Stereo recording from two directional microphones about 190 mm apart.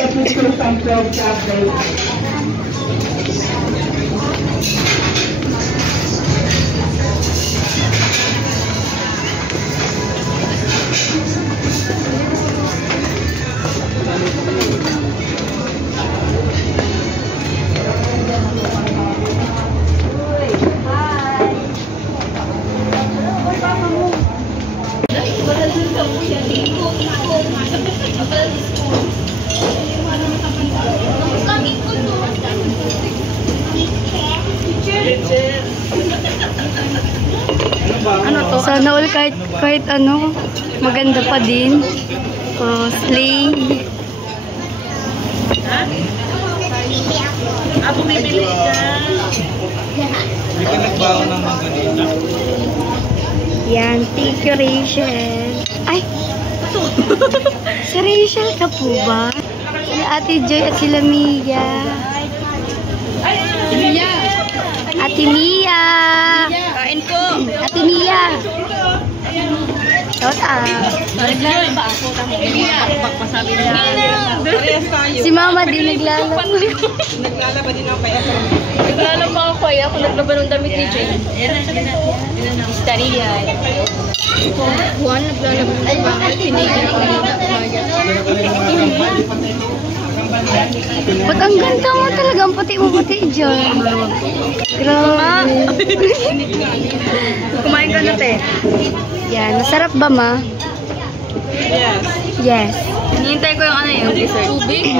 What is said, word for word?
two from twelve job days. Sana all kahit, kahit ano, maganda pa din. O, sling. Ha? Ah, bumibili ka. Hindi ka nagbawa ng mga ganito. Yan, thank you, Rachel. Ay! Si Rachel ka po ba? Si Ate Joy at sila Mia. Mia! Ate Mia! Kain po! Ate Mia! Shout out! Naglaro ba ako? Pagpasabi niya. Si Mama din naglalaba. Naglalaba din ako kaya. Naglalaba ako kaya. Ako naglaba ng damit ni Jay. Staria. Juan, naglalaba ng bakit. Pinigil ako. Ba't ang ganda mo talaga? Ang puti mo puti dyan. Grabe. Kumain ka na, te. Yan. Masarap ba, ma? Yes. Yes. Hinihintay ko yung ano yung dessert. Tubig?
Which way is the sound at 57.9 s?
5° left (ahead or behind).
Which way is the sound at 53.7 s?
5° left (ahead or behind).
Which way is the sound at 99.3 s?
15° left (ahead or behind).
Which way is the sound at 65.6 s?
5° left (ahead or behind).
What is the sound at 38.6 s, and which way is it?
Speech, 10° left (ahead or behind).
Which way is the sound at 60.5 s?
Centre (ahead or behind).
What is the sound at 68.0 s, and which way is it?
Children playing, 10° right (ahead or behind).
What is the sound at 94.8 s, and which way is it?
A woman's voice, 10° left (ahead or behind).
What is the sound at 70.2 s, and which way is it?
Speech, centre (ahead or behind).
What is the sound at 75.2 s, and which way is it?
A woman's voice, 10° left (ahead or behind).